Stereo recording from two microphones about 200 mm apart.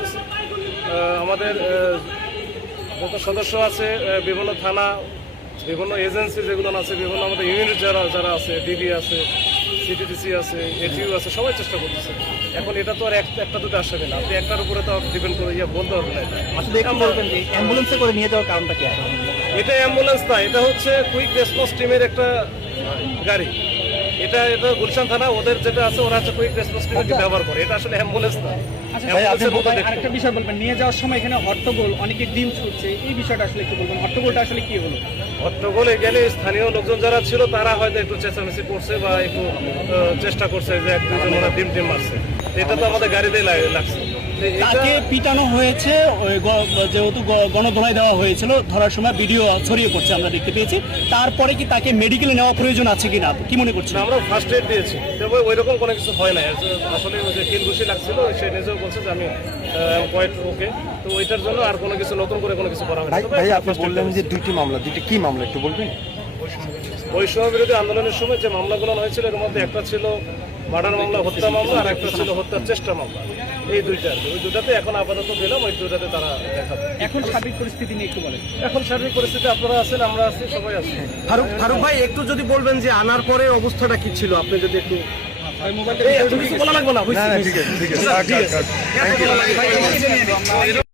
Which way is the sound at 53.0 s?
35° right (ahead or behind).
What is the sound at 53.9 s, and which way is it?
Speech, 15° right (ahead or behind).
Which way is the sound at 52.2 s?
45° right (ahead or behind).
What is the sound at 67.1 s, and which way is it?
Speech, 15° right (ahead or behind).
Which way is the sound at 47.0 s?
40° right (ahead or behind).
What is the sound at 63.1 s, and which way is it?
Speech, 15° right (ahead or behind).